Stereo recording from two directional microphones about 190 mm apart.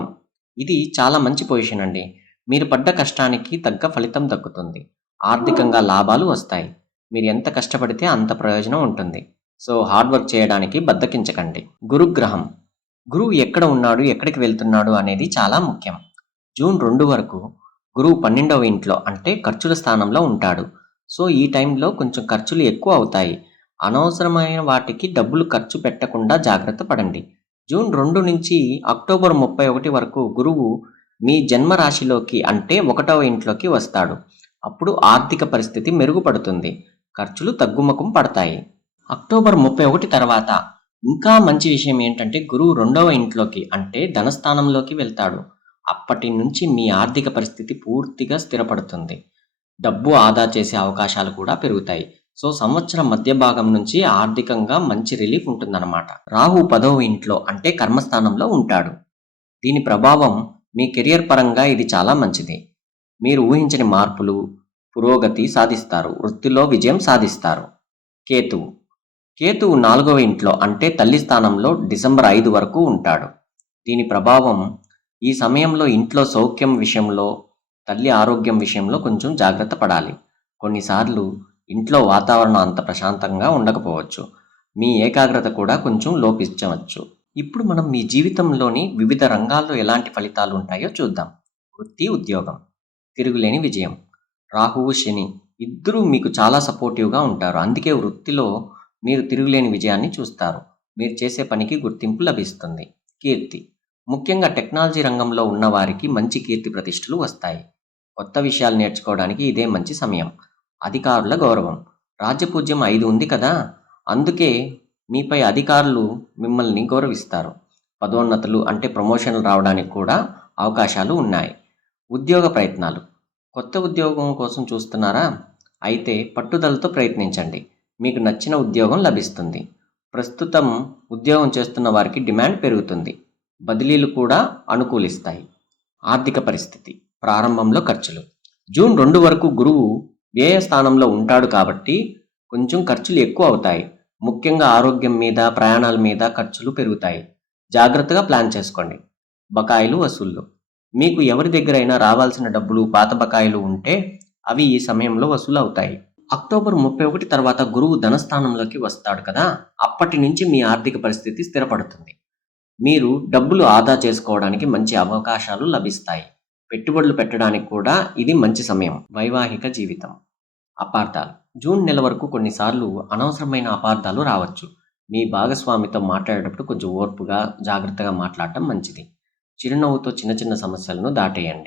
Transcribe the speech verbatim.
ఇది చాలా మంచి పొజిషన్ అండి. మీరు పడ్డ కష్టానికి తగ్గ ఫలితం దక్కుతుంది. ఆర్థికంగా లాభాలు వస్తాయి. మీరు ఎంత కష్టపడితే అంత ప్రయోజనం ఉంటుంది. సో హార్డ్ వర్క్ చేయడానికి బద్దకించకండి. గురుగ్రహం. గురువు ఎక్కడ ఉన్నాడు, ఎక్కడికి వెళ్తున్నాడు అనేది చాలా ముఖ్యం. జూన్ రెండు వరకు గురువు పన్నెండవ ఇంట్లో అంటే ఖర్చుల స్థానంలో ఉంటాడు. సో ఈ టైంలో కొంచెం ఖర్చులు ఎక్కువ అవుతాయి. అనవసరమైన వాటికి డబ్బులు ఖర్చు పెట్టకుండా జాగ్రత్త పడండి. జూన్ రెండు నుంచి అక్టోబర్ ముప్పై ఒకటి వరకు గురువు మీ జన్మ రాశిలోకి అంటే ఒకటవ ఇంట్లోకి వస్తాడు. అప్పుడు ఆర్థిక పరిస్థితి మెరుగుపడుతుంది. ఖర్చులు తగ్గుముఖం పడతాయి. అక్టోబర్ ముప్పై ఒకటి తర్వాత ఇంకా మంచి విషయం ఏంటంటే గురువు రెండవ ఇంట్లోకి అంటే ధనస్థానంలోకి వెళ్తాడు. అప్పటి నుంచి మీ ఆర్థిక పరిస్థితి పూర్తిగా స్థిరపడుతుంది. డబ్బు ఆదా చేసే అవకాశాలు కూడా పెరుగుతాయి. సో సంవత్సరం మధ్య భాగం నుంచి ఆర్థికంగా మంచి రిలీఫ్ ఉంటుందన్నమాట. రాహు పదవ ఇంట్లో అంటే కర్మస్థానంలో ఉంటాడు. దీని ప్రభావం మీ కెరియర్ పరంగా ఇది చాలా మంచిది. మీరు ఊహించని మార్పులు, పురోగతి సాధిస్తారు. వృత్తిలో విజయం సాధిస్తారు. కేతువు కేతువు నాలుగవ ఇంట్లో అంటే తల్లి స్థానంలో డిసెంబర్ ఐదు వరకు ఉంటాడు. దీని ప్రభావం ఈ సమయంలో ఇంట్లో సౌఖ్యం విషయంలో, తల్లి ఆరోగ్యం విషయంలో కొంచెం జాగ్రత్త పడాలి. కొన్నిసార్లు ఇంట్లో వాతావరణం అంత ప్రశాంతంగా ఉండకపోవచ్చు. మీ ఏకాగ్రత కూడా కొంచెం లోపించవచ్చు. ఇప్పుడు మనం మీ జీవితంలోని వివిధ రంగాల్లో ఎలాంటి ఫలితాలు ఉంటాయో చూద్దాం. వృత్తి, ఉద్యోగం. తిరుగులేని విజయం. రాహువు, శని ఇద్దరూ మీకు చాలా సపోర్టివ్గా ఉంటారు. అందుకే వృత్తిలో మీరు తిరుగులేని విజయాన్ని చూస్తారు. మీరు చేసే పనికి గుర్తింపు లభిస్తుంది. కీర్తి. ముఖ్యంగా టెక్నాలజీ రంగంలో ఉన్న వారికి మంచి కీర్తి ప్రతిష్టలు వస్తాయి. కొత్త విషయాలు నేర్చుకోవడానికి ఇదే మంచి సమయం. అధికారుల గౌరవం. రాజ్యపూజ్యం ఐదు ఉంది కదా, అందుకే మీపై అధికారులు మిమ్మల్ని గౌరవిస్తారు. పదోన్నతులు అంటే ప్రమోషన్లు రావడానికి కూడా అవకాశాలు ఉన్నాయి. ఉద్యోగ ప్రయత్నాలు. కొత్త ఉద్యోగం కోసం చూస్తున్నారా? అయితే పట్టుదలతో ప్రయత్నించండి. మీకు నచ్చిన ఉద్యోగం లభిస్తుంది. ప్రస్తుతం ఉద్యోగం చేస్తున్న వారికి డిమాండ్ పెరుగుతుంది. బదిలీలు కూడా అనుకూలిస్తాయి. ఆర్థిక పరిస్థితి. ప్రారంభంలో ఖర్చులు. జూన్ రెండు వరకు గురువు వ్యయ స్థానంలో ఉంటాడు కాబట్టి కొంచెం ఖర్చులు ఎక్కువ అవుతాయి. ముఖ్యంగా ఆరోగ్యం మీద, ప్రయాణాల మీద ఖర్చులు పెరుగుతాయి. జాగ్రత్తగా ప్లాన్ చేసుకోండి. బకాయిలు, వసూళ్లు. మీకు ఎవరి దగ్గరైనా రావాల్సిన డబ్బులు, పాత బకాయిలు ఉంటే అవి ఈ సమయంలో వసూలు అవుతాయి. అక్టోబర్ ముప్పై ఒకటి తర్వాత గురువు ధనస్థానంలోకి వస్తాడు కదా, అప్పటి నుంచి మీ ఆర్థిక పరిస్థితి స్థిరపడుతుంది. మీరు డబ్బులు ఆదా చేసుకోవడానికి మంచి అవకాశాలు లభిస్తాయి. పెట్టుబడులు పెట్టడానికి కూడా ఇది మంచి సమయం. వైవాహిక జీవితం. అపార్థాలు. జూన్ నెల వరకు కొన్నిసార్లు అనవసరమైన అపార్థాలు రావచ్చు. మీ భాగస్వామితో మాట్లాడేటప్పుడు కొంచెం ఓర్పుగా, జాగ్రత్తగా మాట్లాడటం మంచిది. చిరునవ్వుతో చిన్న చిన్న సమస్యలను దాటేయండి.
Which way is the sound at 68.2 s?
20° left (ahead or behind).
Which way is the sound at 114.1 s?
20° left (ahead or behind).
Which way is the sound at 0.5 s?
20° left (ahead or behind).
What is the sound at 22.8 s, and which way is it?
Speech, 20° left (ahead or behind).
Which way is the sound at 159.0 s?
15° left (ahead or behind).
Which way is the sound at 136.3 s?
20° left (ahead or behind).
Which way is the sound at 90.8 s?
20° left (ahead or behind).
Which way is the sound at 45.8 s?
30° left (ahead or behind).